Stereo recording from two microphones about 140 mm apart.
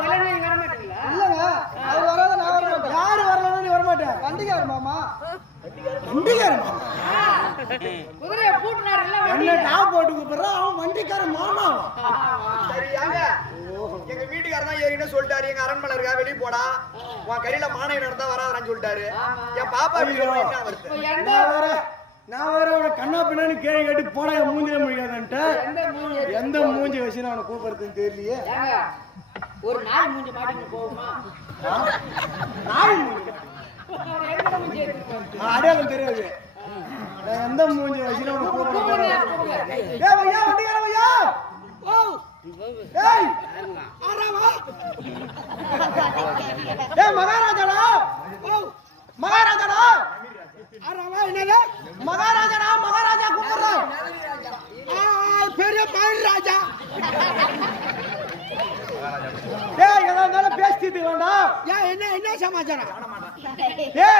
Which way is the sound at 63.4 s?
55° right (ahead or behind).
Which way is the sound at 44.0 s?
55° right (ahead or behind).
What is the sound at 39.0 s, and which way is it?
A woman's voice, 45° left (ahead or behind).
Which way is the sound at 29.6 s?
45° left (ahead or behind).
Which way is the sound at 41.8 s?
45° right (ahead or behind).